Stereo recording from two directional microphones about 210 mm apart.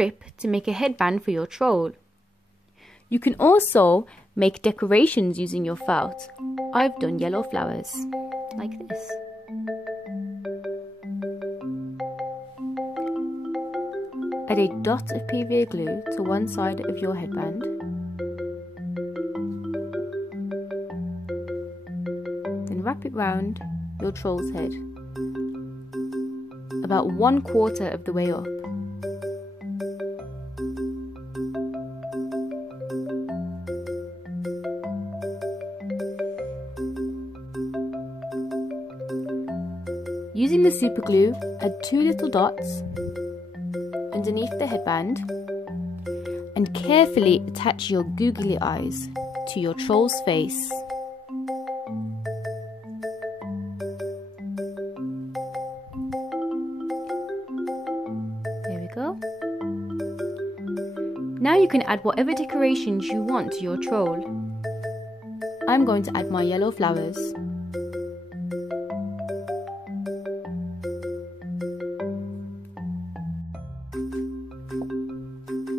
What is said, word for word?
strip to make a headband for your troll. You can also make decorations using your felt. I've done yellow flowers, like this. Add a dot of P V A glue to one side of your headband. Then wrap it round your troll's head, about one quarter of the way up. Using the super glue, add two little dots underneath the headband and carefully attach your googly eyes to your troll's face. There we go. Now you can add whatever decorations you want to your troll. I'm going to add my yellow flowers.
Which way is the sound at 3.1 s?
10° left (ahead or behind).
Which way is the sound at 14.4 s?
10° left (ahead or behind).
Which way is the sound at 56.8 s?
Centre (ahead or behind).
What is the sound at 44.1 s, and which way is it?
Speech, 15° left (ahead or behind).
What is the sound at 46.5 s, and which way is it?
Speech, 25° left (ahead or behind).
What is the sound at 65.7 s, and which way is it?
Speech, 15° left (ahead or behind).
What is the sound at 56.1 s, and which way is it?
Marimba, centre (ahead or behind).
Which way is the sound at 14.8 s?
10° left (ahead or behind).